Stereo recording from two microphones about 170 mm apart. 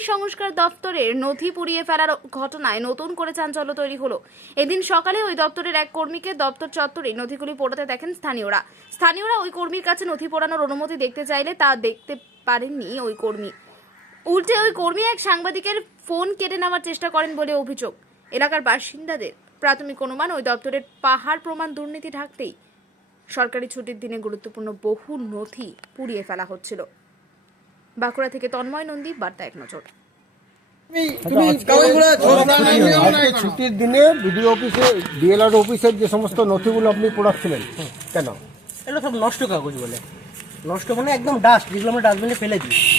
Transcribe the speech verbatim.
সংস্কার দপ্তরের নথি পুড়িয়ে ফেলার ঘটনায় নতুন করে চাঞ্চল্য তৈরি হলো। এদিন সকালে ওই দপ্তরের এক কর্মীকে দপ্তর চত্বরে নথিগুলি পোড়াতে দেখেন স্থানীয়রা। স্থানীয়রা ওই কর্মীর কাছে নথি পোড়ানোর অনুমতি দেখতে চাইলে তা দেখতে পারেননি ওই কর্মী। উল্টে ওই কর্মী এক সাংবাদিকের ফোন কেটে নেওয়ার চেষ্টা করেন বলে অভিযোগ। এলাকার বাসিন্দাদের প্রাথমিক অনুমান ওই দপ্তরের পাহাড় প্রমাণ দুর্নীতি ঢাকতেই সরকারি ছুটির দিনে গুরুত্বপূর্ণ বহু নথি পুড়িয়ে ফেলা হচ্ছিল। বাঁকুড়া থেকে তন্ময় নন্দী, বার্তা এক নজর। ছুটির দিনে বিডিও অফিসে ডিএলআর অফিসের যে সমস্ত নথিগুলো আপনি পোড়াচ্ছিলেন কেন? এটা সব নষ্ট কাগজ বলে, নষ্ট মানে একদম ডাস্ট, যেগুলো আমরা ডাস্টবিনে ফেলে দিই।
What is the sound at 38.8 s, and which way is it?
Speech, 15° left (ahead or behind).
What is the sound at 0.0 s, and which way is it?
A woman's voice, 10° right (ahead or behind).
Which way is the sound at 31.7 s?
55° right (ahead or behind).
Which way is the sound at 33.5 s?
25° right (ahead or behind).